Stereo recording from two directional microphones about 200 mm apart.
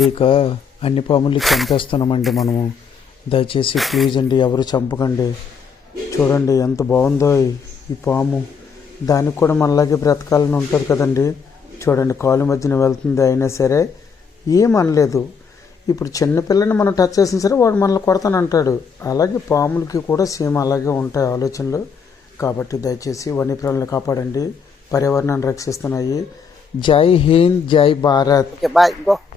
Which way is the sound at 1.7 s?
25° left (ahead or behind).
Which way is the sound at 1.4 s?
Centre (ahead or behind).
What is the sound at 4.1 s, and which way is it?
A man's voice, 25° left (ahead or behind).